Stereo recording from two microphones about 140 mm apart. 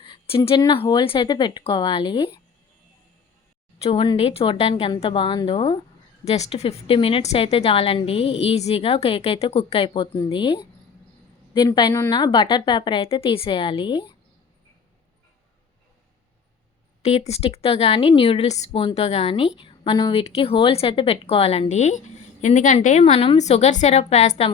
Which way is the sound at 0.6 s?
30° left (ahead or behind).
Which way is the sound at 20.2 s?
45° left (ahead or behind).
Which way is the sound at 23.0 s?
45° left (ahead or behind).